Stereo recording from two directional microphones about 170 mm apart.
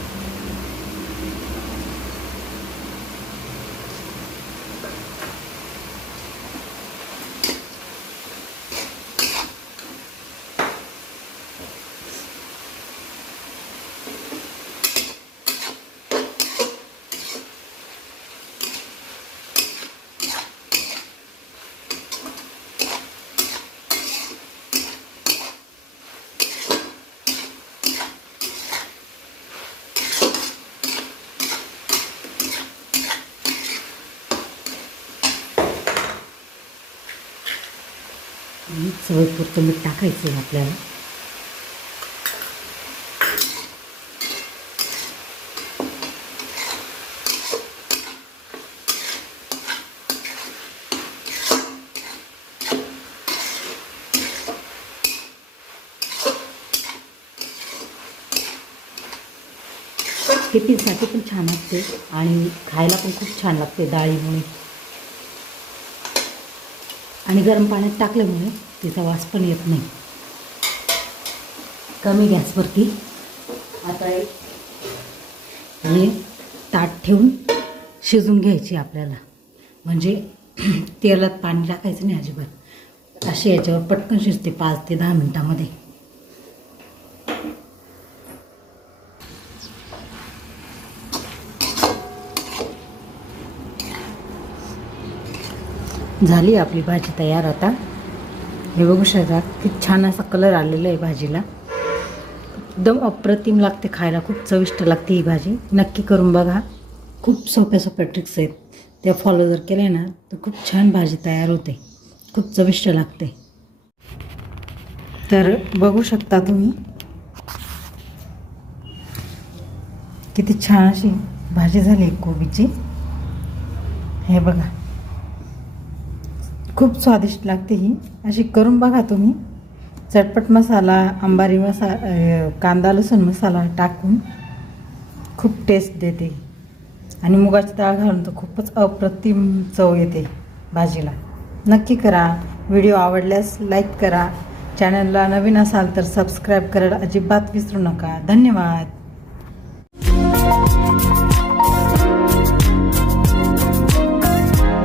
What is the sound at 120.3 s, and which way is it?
A woman's voice, 15° right (ahead or behind).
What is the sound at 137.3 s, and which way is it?
A woman's voice, 15° right (ahead or behind).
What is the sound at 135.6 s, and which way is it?
A woman's voice, 15° right (ahead or behind).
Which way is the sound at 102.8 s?
5° right (ahead or behind).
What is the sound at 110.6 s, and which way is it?
Speech, 35° right (ahead or behind).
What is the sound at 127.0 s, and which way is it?
A woman's voice, 15° right (ahead or behind).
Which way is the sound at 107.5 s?
35° right (ahead or behind).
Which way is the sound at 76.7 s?
45° right (ahead or behind).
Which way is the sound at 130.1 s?
10° right (ahead or behind).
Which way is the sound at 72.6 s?
30° right (ahead or behind).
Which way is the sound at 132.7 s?
15° right (ahead or behind).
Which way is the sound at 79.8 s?
35° right (ahead or behind).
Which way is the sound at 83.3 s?
35° right (ahead or behind).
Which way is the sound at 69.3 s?
45° right (ahead or behind).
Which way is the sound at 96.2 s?
20° right (ahead or behind).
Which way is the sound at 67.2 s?
45° right (ahead or behind).